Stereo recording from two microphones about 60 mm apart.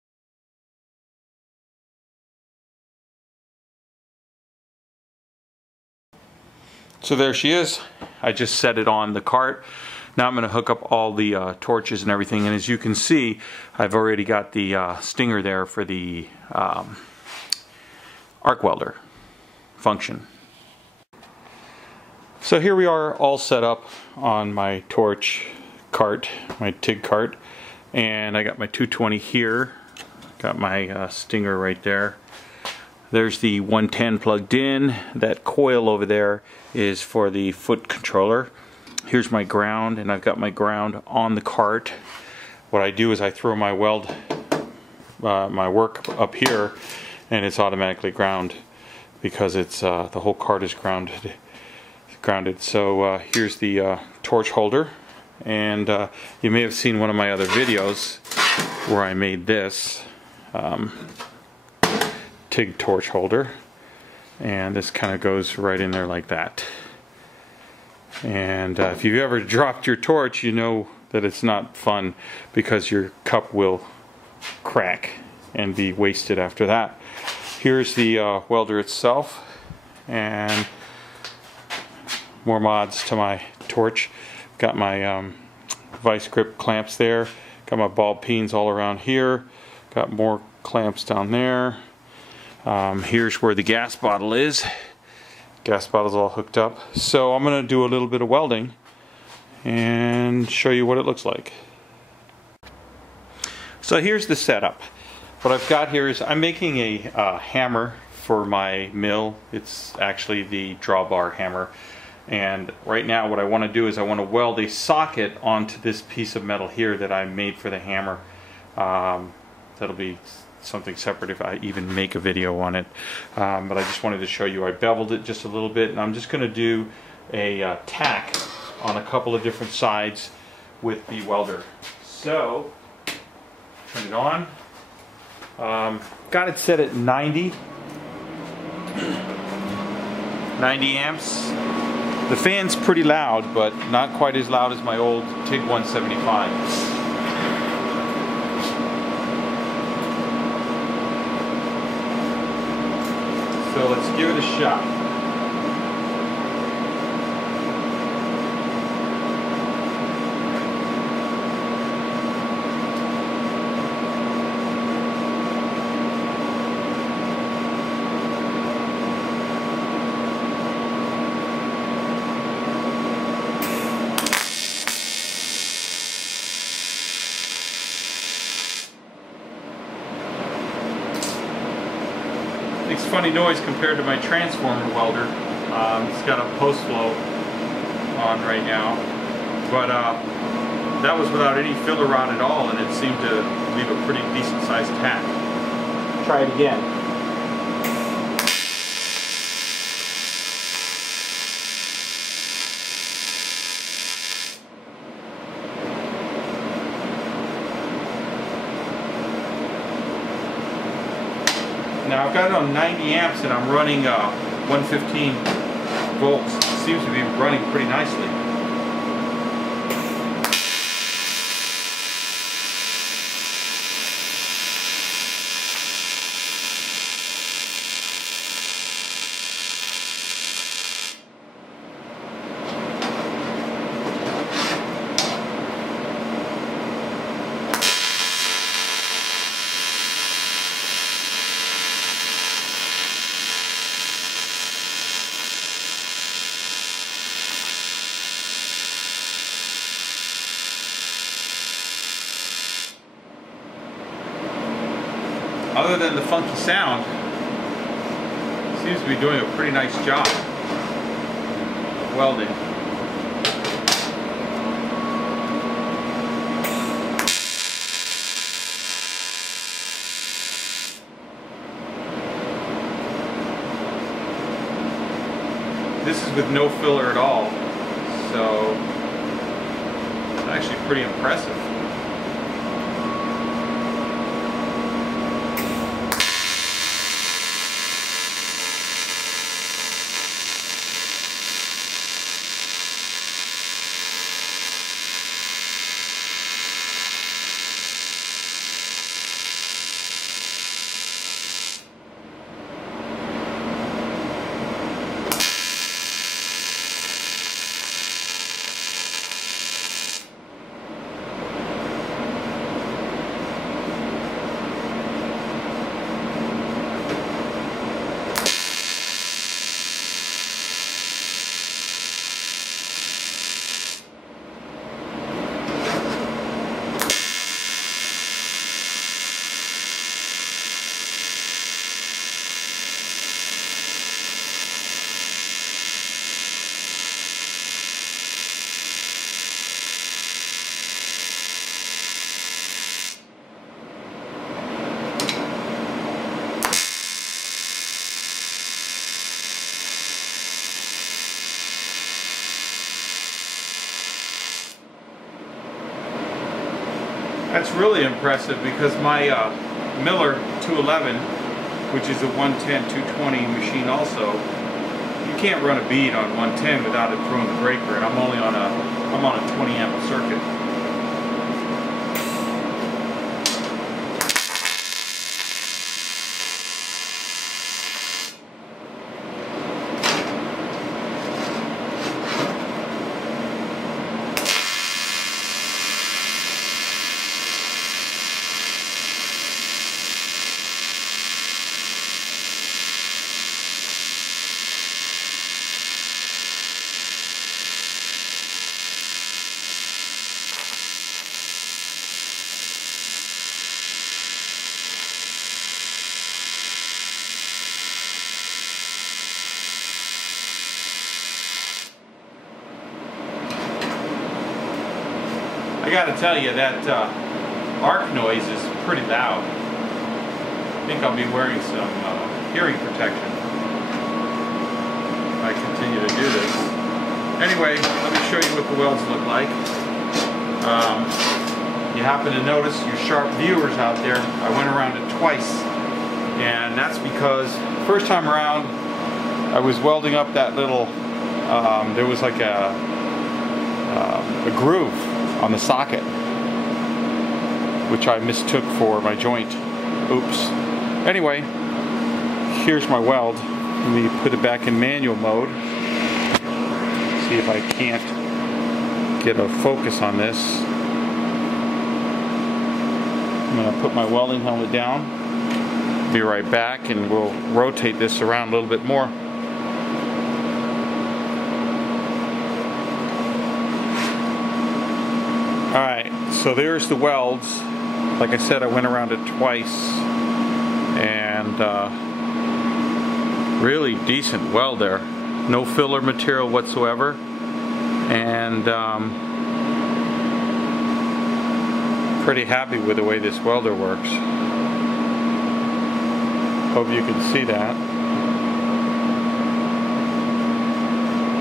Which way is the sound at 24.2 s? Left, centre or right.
Centre.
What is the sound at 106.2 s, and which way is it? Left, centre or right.
Speech, centre.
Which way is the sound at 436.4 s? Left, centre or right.
Centre.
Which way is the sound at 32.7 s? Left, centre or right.
Centre.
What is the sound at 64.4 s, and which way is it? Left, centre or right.
Speech, left.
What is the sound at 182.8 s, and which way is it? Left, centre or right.
Speech, centre.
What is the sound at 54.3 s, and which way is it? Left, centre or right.
Speech, centre.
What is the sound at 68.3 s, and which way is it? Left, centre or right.
Speech, left.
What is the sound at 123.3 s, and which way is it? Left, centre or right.
Speech, centre.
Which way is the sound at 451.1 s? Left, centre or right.
Centre.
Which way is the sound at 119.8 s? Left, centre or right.
Centre.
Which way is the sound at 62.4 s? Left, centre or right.
Left.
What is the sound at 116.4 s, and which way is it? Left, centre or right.
Speech, centre.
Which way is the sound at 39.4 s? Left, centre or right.
Centre.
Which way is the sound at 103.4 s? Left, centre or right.
Centre.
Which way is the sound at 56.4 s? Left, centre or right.
Left.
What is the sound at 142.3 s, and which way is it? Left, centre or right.
Speech, centre.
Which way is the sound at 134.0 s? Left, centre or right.
Centre.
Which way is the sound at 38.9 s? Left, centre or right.
Centre.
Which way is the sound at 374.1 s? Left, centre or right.
Centre.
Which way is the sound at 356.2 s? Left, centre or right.
Centre.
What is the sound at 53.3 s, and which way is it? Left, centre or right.
Speech, centre.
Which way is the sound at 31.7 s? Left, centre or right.
Left.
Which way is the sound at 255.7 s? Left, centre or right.
Centre.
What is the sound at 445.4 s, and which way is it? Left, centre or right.
A man's voice, centre.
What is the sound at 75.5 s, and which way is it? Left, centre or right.
Speech, left.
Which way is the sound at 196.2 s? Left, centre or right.
Centre.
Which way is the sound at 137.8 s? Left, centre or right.
Centre.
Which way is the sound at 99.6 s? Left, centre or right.
Centre.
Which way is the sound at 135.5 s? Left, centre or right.
Left.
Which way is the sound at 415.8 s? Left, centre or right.
Centre.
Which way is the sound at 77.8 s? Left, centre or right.
Centre.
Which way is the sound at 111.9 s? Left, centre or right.
Centre.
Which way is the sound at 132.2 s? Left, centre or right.
Centre.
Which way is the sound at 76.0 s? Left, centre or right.
Left.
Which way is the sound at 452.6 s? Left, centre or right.
Left.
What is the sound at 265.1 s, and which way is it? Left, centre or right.
Vehicle, centre.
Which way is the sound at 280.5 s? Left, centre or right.
Centre.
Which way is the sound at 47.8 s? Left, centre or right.
Centre.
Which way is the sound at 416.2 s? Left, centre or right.
Centre.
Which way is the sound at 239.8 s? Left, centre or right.
Centre.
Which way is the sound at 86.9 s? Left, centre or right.
Centre.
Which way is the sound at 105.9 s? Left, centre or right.
Left.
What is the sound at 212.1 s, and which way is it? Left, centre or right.
Speech, centre.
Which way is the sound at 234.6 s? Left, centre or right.
Centre.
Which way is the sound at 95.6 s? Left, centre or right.
Centre.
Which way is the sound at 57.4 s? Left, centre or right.
Centre.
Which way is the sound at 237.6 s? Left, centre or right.
Centre.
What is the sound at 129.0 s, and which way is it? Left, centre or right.
Speech, centre.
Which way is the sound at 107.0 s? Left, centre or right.
Centre.